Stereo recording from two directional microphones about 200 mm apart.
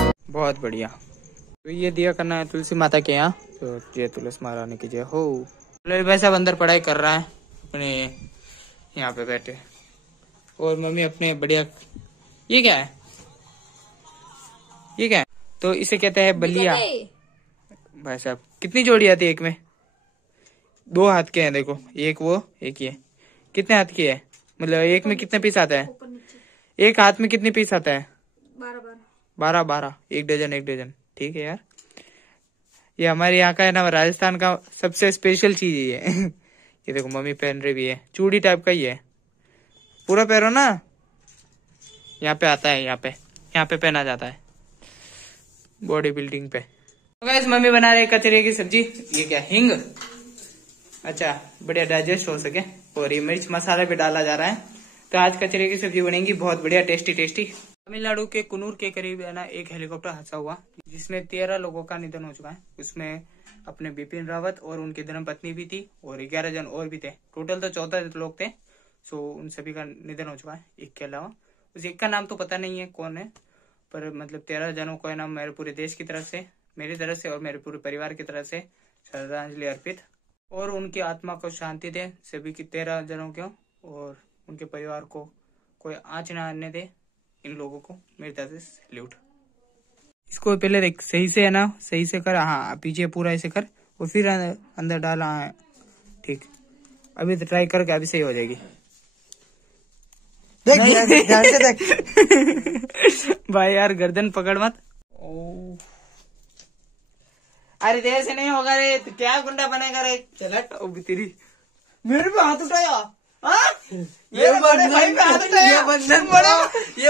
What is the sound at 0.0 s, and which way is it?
Music, 5° left (ahead or behind).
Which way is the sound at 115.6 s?
15° left (ahead or behind).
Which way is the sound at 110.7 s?
5° left (ahead or behind).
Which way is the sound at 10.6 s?
35° left (ahead or behind).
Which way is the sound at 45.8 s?
5° left (ahead or behind).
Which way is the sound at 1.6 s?
10° right (ahead or behind).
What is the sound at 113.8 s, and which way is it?
A man's voice, 30° left (ahead or behind).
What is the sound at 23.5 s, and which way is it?
Speech, 10° left (ahead or behind).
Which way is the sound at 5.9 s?
15° left (ahead or behind).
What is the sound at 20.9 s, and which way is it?
Speech, 5° left (ahead or behind).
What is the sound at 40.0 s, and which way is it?
Speech, 10° left (ahead or behind).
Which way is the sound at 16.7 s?
25° left (ahead or behind).